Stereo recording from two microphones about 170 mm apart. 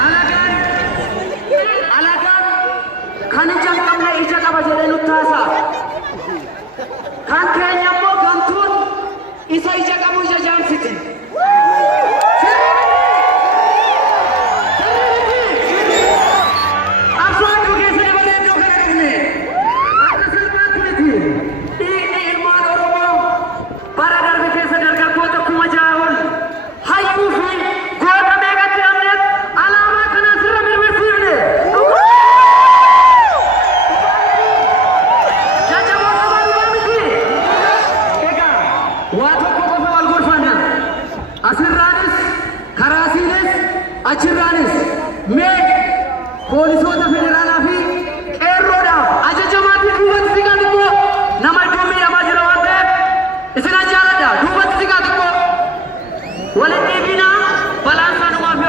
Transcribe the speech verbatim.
alagaan alagaan kan ijaan qabne ija qaba jedhee nutti haasa'a. Kan keenya immoo gantuun isa ija qabu ija jaansiti. Achirraanis mee poolisoota federaalaa fi qeerroodhaaf ajajamaatii duubatti siqaa xiqqoo nama iddoo miidhamaa jira waan ta'eef isin jaaladha duubatti siqaa xiqqoo walitti dhiibinaa balaan isaa namaaf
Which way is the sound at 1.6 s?
60° left (ahead or behind).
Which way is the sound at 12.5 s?
80° right.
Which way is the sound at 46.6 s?
25° left (ahead or behind).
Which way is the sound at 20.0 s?
65° left (ahead or behind).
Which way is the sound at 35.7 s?
5° right (ahead or behind).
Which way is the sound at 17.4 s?
20° left (ahead or behind).